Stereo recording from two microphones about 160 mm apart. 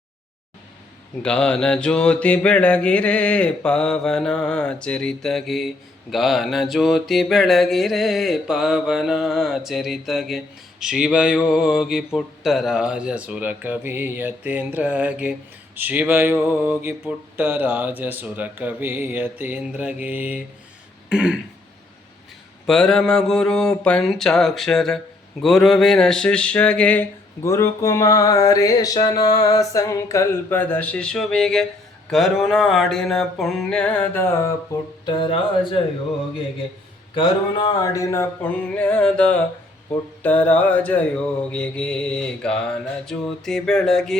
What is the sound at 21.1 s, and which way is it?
Throat clearing, 5° right (ahead or behind).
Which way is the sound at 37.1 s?
30° left (ahead or behind).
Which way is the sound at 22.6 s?
5° left (ahead or behind).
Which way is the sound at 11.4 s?
5° right (ahead or behind).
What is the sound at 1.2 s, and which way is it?
Mantra, 5° left (ahead or behind).